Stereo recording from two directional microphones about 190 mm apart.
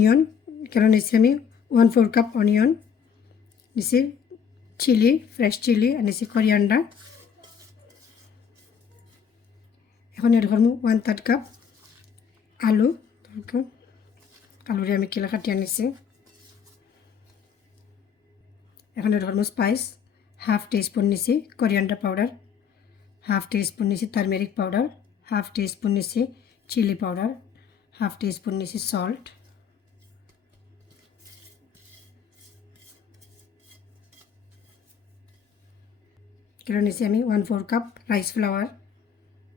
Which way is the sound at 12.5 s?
50° left (ahead or behind).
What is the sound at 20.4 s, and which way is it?
Speech, 60° left (ahead or behind).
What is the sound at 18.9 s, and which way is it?
Speech, 60° left (ahead or behind).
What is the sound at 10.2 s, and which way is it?
Speech, 55° left (ahead or behind).